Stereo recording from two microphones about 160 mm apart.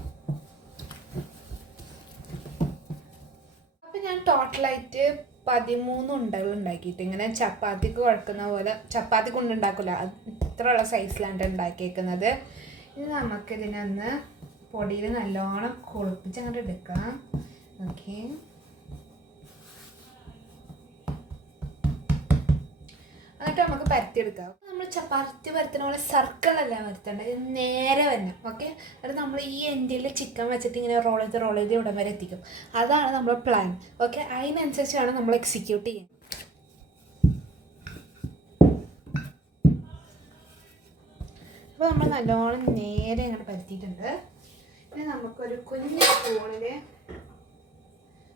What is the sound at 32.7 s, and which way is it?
A woman's voice, 45° right (ahead or behind).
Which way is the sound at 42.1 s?
35° right (ahead or behind).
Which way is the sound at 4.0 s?
60° right (ahead or behind).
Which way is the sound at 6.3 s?
50° right (ahead or behind).